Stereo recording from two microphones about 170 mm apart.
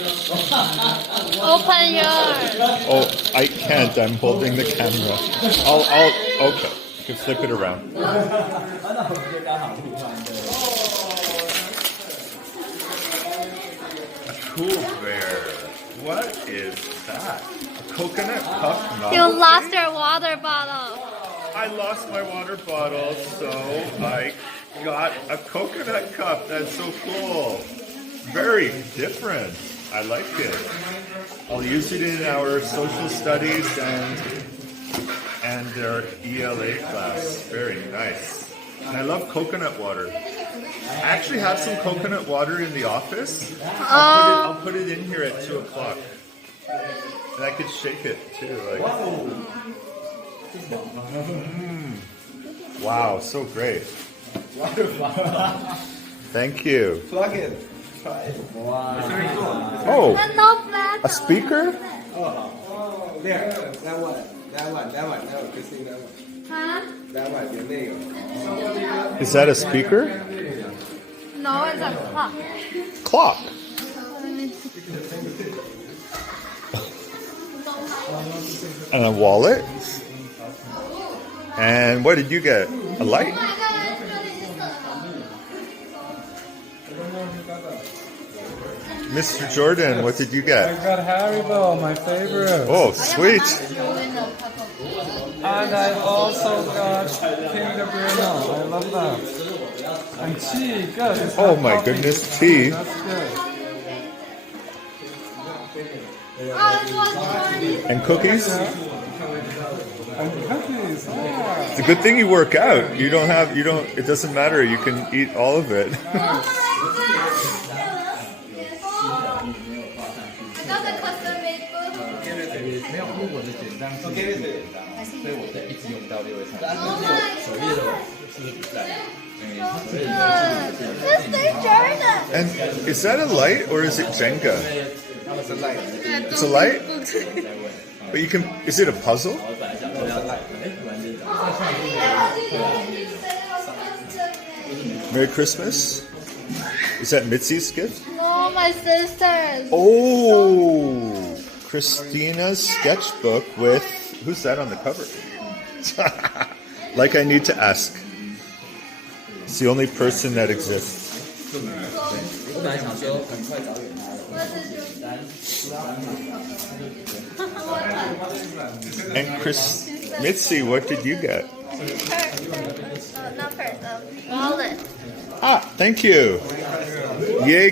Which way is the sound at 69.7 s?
10° left (ahead or behind).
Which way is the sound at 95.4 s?
5° right (ahead or behind).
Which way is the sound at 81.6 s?
15° left (ahead or behind).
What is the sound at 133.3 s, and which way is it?
Speech, 20° left (ahead or behind).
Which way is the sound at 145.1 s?
20° left (ahead or behind).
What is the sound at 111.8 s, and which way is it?
A man's voice, 15° left (ahead or behind).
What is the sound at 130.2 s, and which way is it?
A man's voice, 20° left (ahead or behind).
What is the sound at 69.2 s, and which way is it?
A man's voice, centre (ahead or behind).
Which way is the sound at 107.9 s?
20° left (ahead or behind).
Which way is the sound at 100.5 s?
Centre (ahead or behind).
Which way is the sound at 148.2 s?
45° left (ahead or behind).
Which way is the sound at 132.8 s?
15° left (ahead or behind).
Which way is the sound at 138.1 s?
20° left (ahead or behind).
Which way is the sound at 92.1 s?
40° right (ahead or behind).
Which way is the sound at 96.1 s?
15° left (ahead or behind).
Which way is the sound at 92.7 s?
15° left (ahead or behind).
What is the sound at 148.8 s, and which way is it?
Speech, 45° left (ahead or behind).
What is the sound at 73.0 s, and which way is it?
Speech, 20° left (ahead or behind).